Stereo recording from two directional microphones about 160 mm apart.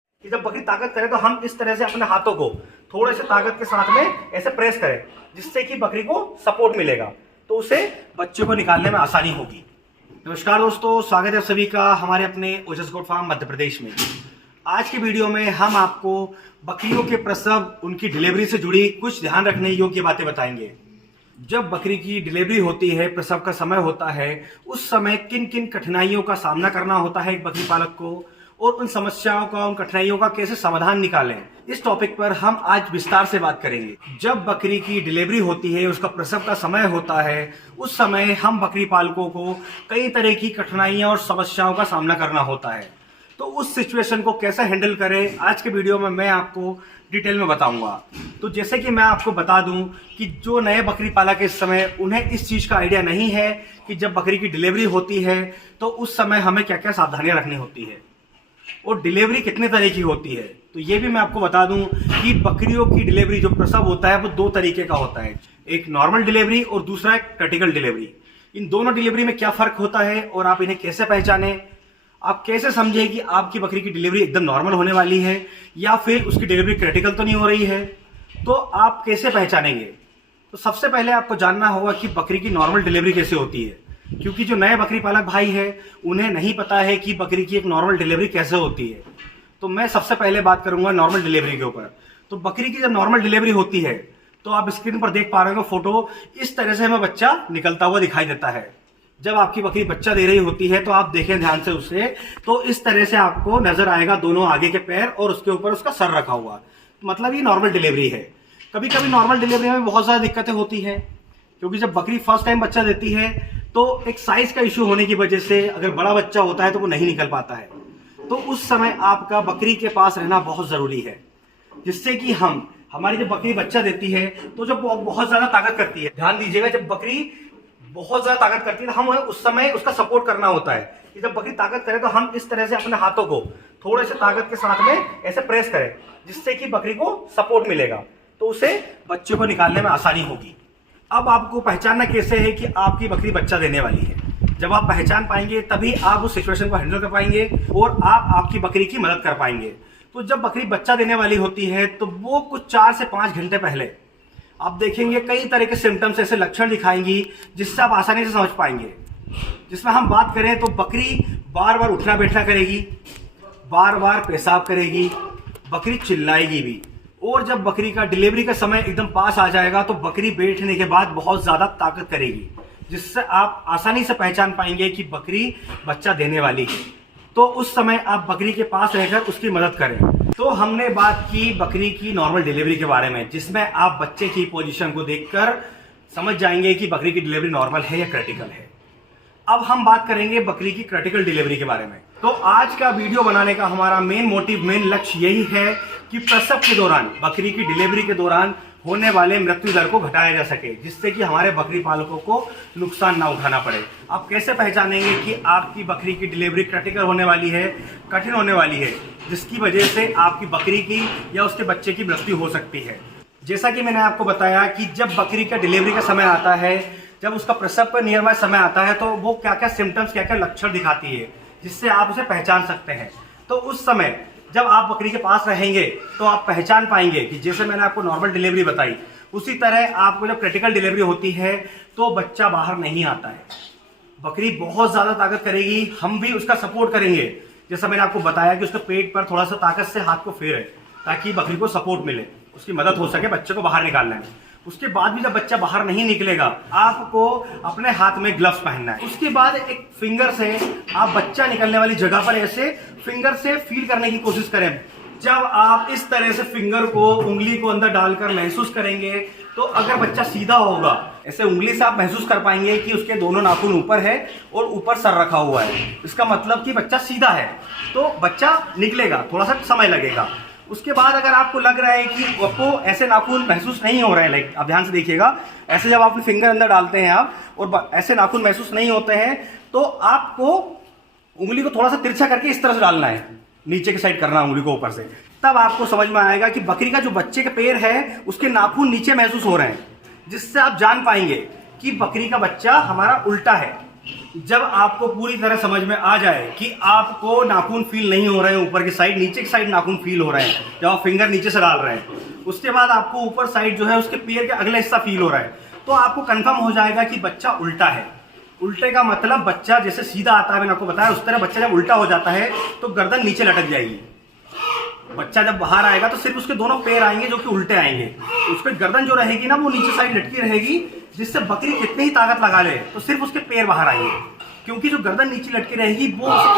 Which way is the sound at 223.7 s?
Centre (ahead or behind).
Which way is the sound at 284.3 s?
10° right (ahead or behind).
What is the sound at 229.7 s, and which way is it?
Speech, 10° right (ahead or behind).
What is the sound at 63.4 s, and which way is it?
Speech, 20° right (ahead or behind).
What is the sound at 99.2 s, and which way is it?
A man's voice, 30° right (ahead or behind).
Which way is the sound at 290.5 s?
10° right (ahead or behind).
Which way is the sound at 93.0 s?
15° right (ahead or behind).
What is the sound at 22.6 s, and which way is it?
A man's voice, 20° right (ahead or behind).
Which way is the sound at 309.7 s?
5° right (ahead or behind).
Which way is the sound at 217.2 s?
5° right (ahead or behind).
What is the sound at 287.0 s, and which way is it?
Speech, 25° right (ahead or behind).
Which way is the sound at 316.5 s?
15° right (ahead or behind).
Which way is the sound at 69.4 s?
10° right (ahead or behind).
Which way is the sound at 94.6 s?
5° right (ahead or behind).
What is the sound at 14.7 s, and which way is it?
Speech, centre (ahead or behind).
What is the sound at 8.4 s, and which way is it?
A man's voice, 15° right (ahead or behind).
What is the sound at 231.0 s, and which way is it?
A man's voice, 25° right (ahead or behind).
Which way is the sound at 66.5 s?
30° right (ahead or behind).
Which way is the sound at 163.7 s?
15° right (ahead or behind).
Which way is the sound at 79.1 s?
30° right (ahead or behind).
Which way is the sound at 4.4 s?
15° right (ahead or behind).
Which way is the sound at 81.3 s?
5° right (ahead or behind).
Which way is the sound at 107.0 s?
25° right (ahead or behind).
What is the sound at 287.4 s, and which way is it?
A man's voice, 15° right (ahead or behind).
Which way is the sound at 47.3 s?
5° right (ahead or behind).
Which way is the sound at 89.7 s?
10° right (ahead or behind).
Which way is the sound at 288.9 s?
25° right (ahead or behind).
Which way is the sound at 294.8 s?
10° right (ahead or behind).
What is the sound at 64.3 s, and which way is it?
Speech, centre (ahead or behind).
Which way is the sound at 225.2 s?
Centre (ahead or behind).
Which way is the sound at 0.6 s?
5° right (ahead or behind).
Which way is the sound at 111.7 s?
10° right (ahead or behind).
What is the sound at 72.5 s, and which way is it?
A man's voice, 10° right (ahead or behind).